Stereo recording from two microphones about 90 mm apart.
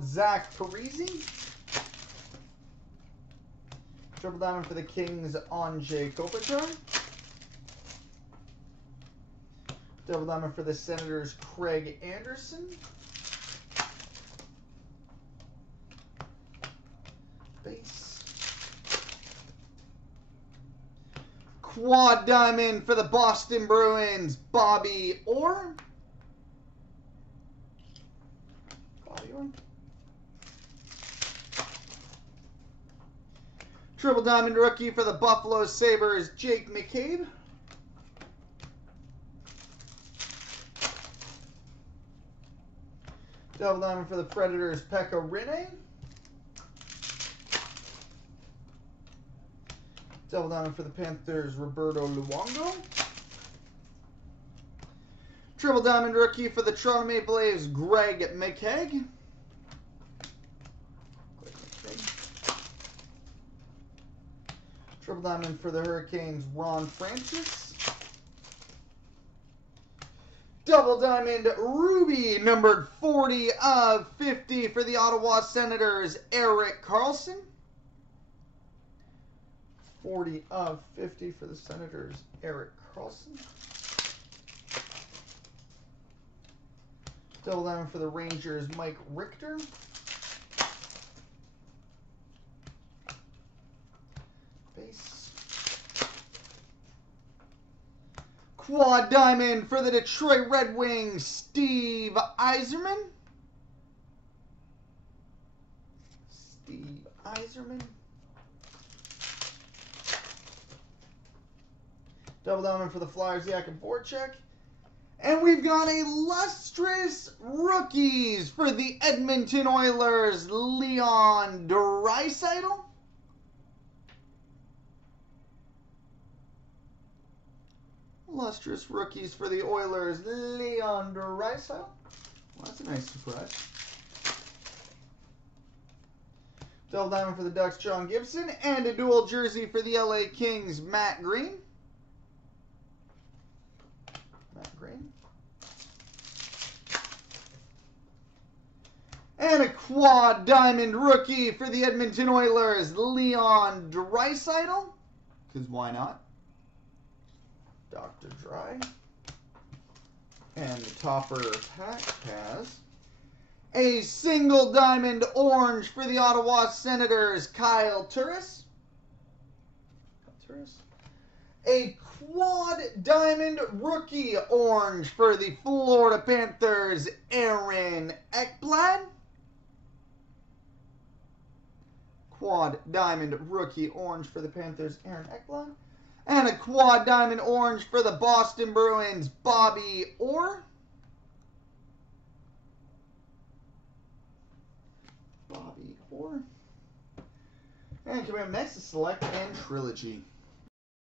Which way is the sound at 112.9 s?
35° right (ahead or behind).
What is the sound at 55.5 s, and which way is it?
Speech, 45° right (ahead or behind).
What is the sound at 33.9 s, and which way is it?
A man's voice, 40° right (ahead or behind).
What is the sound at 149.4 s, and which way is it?
Speech, 35° right (ahead or behind).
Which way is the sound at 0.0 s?
25° right (ahead or behind).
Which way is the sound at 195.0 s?
15° right (ahead or behind).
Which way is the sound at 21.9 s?
50° right (ahead or behind).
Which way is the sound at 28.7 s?
15° right (ahead or behind).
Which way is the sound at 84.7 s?
20° right (ahead or behind).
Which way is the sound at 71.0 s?
25° right (ahead or behind).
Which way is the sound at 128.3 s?
45° right (ahead or behind).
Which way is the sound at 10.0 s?
20° right (ahead or behind).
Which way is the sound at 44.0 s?
25° right (ahead or behind).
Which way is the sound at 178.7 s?
45° right (ahead or behind).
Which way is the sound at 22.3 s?
45° right (ahead or behind).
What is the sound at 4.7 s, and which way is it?
Speech, 30° right (ahead or behind).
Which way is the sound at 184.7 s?
25° right (ahead or behind).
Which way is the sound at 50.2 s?
20° right (ahead or behind).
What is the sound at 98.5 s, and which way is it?
A man's voice, 35° right (ahead or behind).